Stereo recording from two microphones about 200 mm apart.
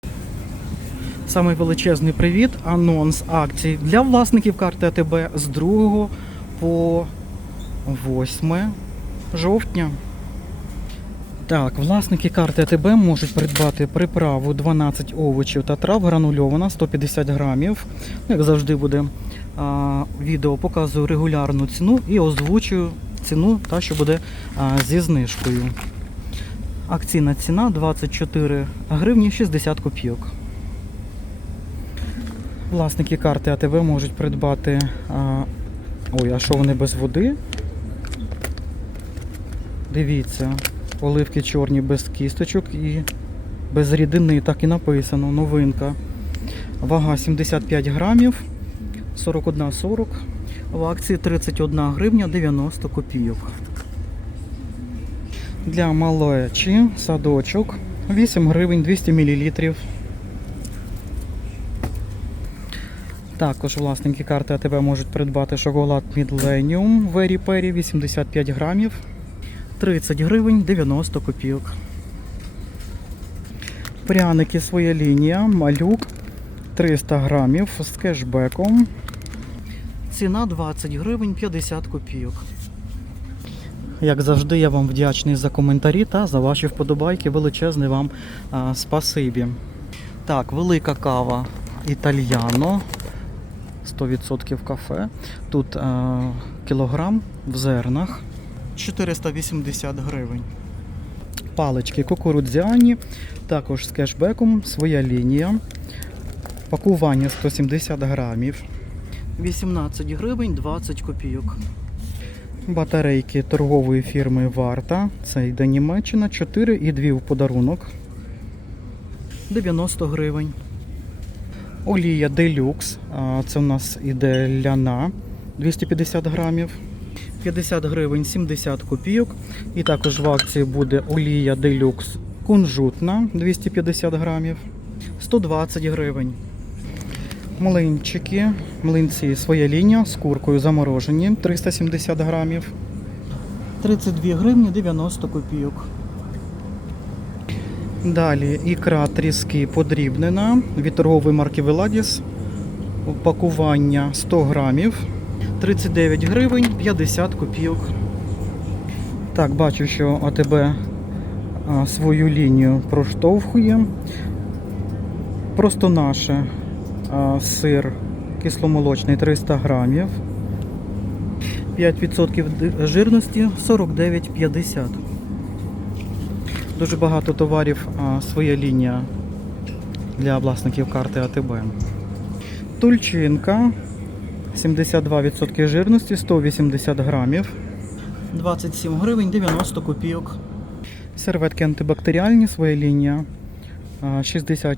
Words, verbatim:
Самий величезний привіт, анонс акцій для власників карти АТБ з другого по восьме жовтня. Так, власники карти АТБ можуть придбати приправу дванадцять овочів та трав, гранульована, сто п'ятдесят грамів. Як завжди буде а, відео, показую регулярну ціну і озвучую ціну, та що буде а, зі знижкою. Акційна ціна двадцять чотири гривні шістдесят копійок. Власники карти АТБ можуть придбати... А, ой, а що вони без води? Дивіться, оливки чорні без кісточок і без рідини, так і написано, новинка. Вага сімдесят п'ять грамів, сорок один сорок, в акції тридцять одна гривня дев'яносто копійок. Для малечі садочок вісім гривень двісті мілілітрів. Також власники карти АТБ можуть придбати шоколад Millennium Very Peri вісімдесят п'ять грамів, тридцять гривень дев'яносто копійок. Пряники своя лінія, малюк, триста грамів з кешбеком. Ціна двадцять гривень п'ятдесят копійок. Як завжди, я вам вдячний за коментарі та за ваші вподобайки. Величезне вам а, спасибі. Так, велика кава Італьяно, сто відсотків кафе. Тут а, кілограм в зернах, чотириста вісімдесят гривень. Палички кукурудзяні, також з кешбеком, своя лінія. Пакування сто сімдесят грамів, вісімнадцять гривень двадцять копійок. Батарейки торгової фірми Варта, це йде Німеччина, чотири і дві в подарунок, дев'яносто гривень. Олія Делюкс, це у нас іде ляна, двісті п'ятдесят грамів, п'ятдесят гривень сімдесят копійок. І також в акції буде олія Делюкс кунжутна, двісті п'ятдесят грамів, сто двадцять гривень. Млинчики, млинці своя лінія з куркою заморожені, триста сімдесят грамів, тридцять дві гривні дев'яносто копійок. Далі ікра тріски подрібнена від торгової марки Веладіс, упакування сто грамів, тридцять дев'ять гривень п'ятдесят копійок. Так, бачу, що АТБ а, свою лінію проштовхує. Просто наше а, сир кисломолочний триста грамів, п'ять відсотків жирності, сорок дев'ять п'ятдесят. Дуже багато товарів, а, своя лінія для власників карти АТБ. Тульчинка, сімдесят два відсотки жирності, сто вісімдесят грамів, двадцять сім гривень дев'яносто копійок. Серветки антибактеріальні, своя лінія, шістдесят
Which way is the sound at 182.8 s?
10° left (ahead or behind).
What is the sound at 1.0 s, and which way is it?
Speech, 10° right (ahead or behind).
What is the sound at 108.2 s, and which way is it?
Speech, centre (ahead or behind).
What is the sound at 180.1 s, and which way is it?
Speech, centre (ahead or behind).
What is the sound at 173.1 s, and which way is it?
Speech, 10° left (ahead or behind).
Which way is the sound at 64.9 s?
15° left (ahead or behind).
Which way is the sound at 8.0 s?
5° right (ahead or behind).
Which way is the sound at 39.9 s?
5° left (ahead or behind).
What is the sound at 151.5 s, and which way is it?
Speech, centre (ahead or behind).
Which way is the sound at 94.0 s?
5° left (ahead or behind).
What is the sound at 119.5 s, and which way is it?
Speech, 10° left (ahead or behind).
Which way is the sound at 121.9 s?
5° left (ahead or behind).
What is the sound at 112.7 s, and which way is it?
Speech, 5° left (ahead or behind).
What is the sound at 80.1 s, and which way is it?
Speech, 10° left (ahead or behind).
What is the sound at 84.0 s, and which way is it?
A man's voice, 20° right (ahead or behind).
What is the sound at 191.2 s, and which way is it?
Speech, 5° left (ahead or behind).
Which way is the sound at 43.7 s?
5° left (ahead or behind).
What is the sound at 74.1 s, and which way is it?
Speech, 10° left (ahead or behind).